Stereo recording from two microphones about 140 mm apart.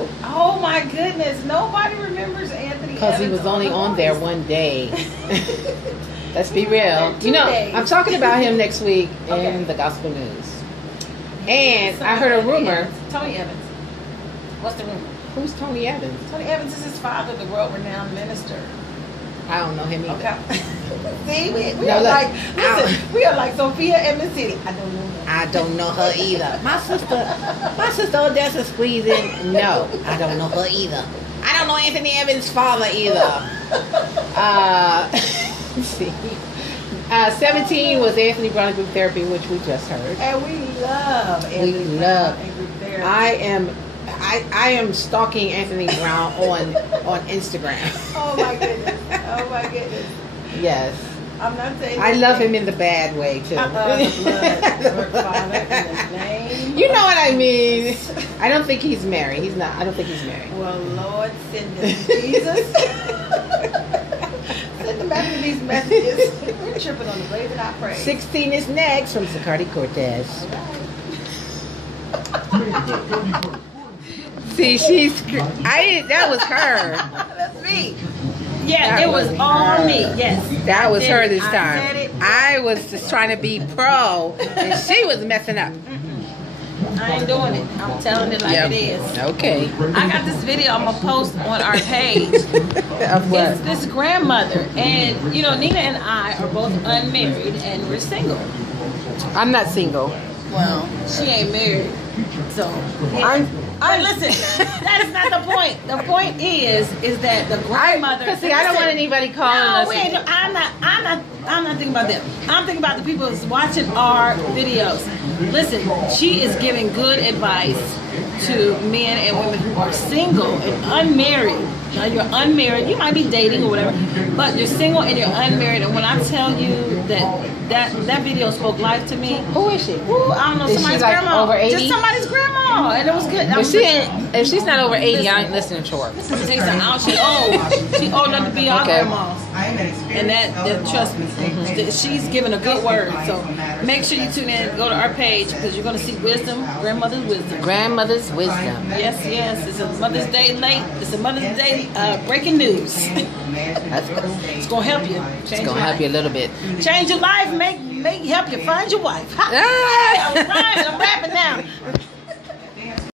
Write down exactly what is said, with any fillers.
Oh my goodness, nobody remembers Anthony because he was only on there one day. Let's be real. You know, days. I'm talking about him next week in okay. the Gospel News. And so I heard a rumor. Evans. Tony Evans. What's the rumor? Who's Tony Evans? Tony Evans is his father, the world-renowned minister. I don't know him either. Okay. See, we, we no, are look, like listen, we are like Sophia and Miss City. I don't know her. I don't know her either. My sister, my sister Odessa squeezing. No, I don't know her either. I don't know Anthony Evans' father either. Uh, let's see. Uh, seventeen was Anthony Brown Group Therapy, which we just heard. And we love Anthony we love. Brown Group Therapy. I am. I, I am stalking Anthony Brown on on Instagram. Oh my goodness! Oh my goodness! Yes. I'm not saying. I love him in the bad way too. Uh-uh, the blood, Father, in the name. You know what I mean? I don't think he's married. He's not. I don't think he's married. Well, Lord, send him Jesus. Send him back to these messages. We're tripping on the blade that I pray. Sixteen is next from Zacardi Cortez. All right. See, she's. I didn't. That was her. That's me. Yeah, that it was, was all me. Yes, that was her this time. I, it. I was just trying to be pro, and she was messing up. Mm-mm. I ain't doing it. I'm telling it like yep. it is. Okay. I got this video I'm gonna post on our page. Of what? It's this grandmother, and you know, Nina and I are both unmarried, and we're single. I'm not single. Well, she ain't married, so yeah. I'm. I listen. That is not the point. The point is, is that the grandmother. I, see, I don't want anybody calling no, us. Wait, no, I'm not. I'm not. I'm not thinking about them. I'm thinking about the people who's watching our videos. Listen, she is giving good advice to men and women who are single and unmarried. Now you're unmarried. You might be dating or whatever, but you're single and you're unmarried. And when I tell you that that that video spoke life to me. Who is she? Ooh, I don't know. Is somebody's she like grandma. Over eighty? Just somebody's grandma, and it was good. If she ain't, if she's not over eighty, listen, I ain't listening to her. She takes her out. She old. She old enough to be our okay. grandma. And that, that trust me, mm-hmm. she's giving a good word. So make sure you tune in. Go to our page because you're going to see wisdom, grandmother's wisdom. Grandmother's wisdom. Yes, yes. It's a Mother's Day late. It's a Mother's Day uh, breaking news. That's cool. It's going to help you. Change it's going to help you a little bit. Change your life. Make make help you find your wife. Ah. I was rhyming. I'm rapping now.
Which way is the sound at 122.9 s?
10° right (ahead or behind).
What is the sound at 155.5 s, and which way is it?
A woman's voice, centre (ahead or behind).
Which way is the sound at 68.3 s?
20° right (ahead or behind).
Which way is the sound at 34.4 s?
15° right (ahead or behind).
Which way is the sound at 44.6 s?
20° right (ahead or behind).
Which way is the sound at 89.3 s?
Centre (ahead or behind).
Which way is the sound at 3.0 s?
15° right (ahead or behind).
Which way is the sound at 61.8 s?
20° right (ahead or behind).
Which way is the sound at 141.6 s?
15° right (ahead or behind).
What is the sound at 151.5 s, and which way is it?
A woman's voice, 15° right (ahead or behind).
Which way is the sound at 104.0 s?
20° right (ahead or behind).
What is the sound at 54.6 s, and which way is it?
Chuckle, 20° right (ahead or behind).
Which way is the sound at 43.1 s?
20° right (ahead or behind).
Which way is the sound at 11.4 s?
15° right (ahead or behind).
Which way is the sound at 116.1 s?
10° right (ahead or behind).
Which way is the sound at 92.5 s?
20° right (ahead or behind).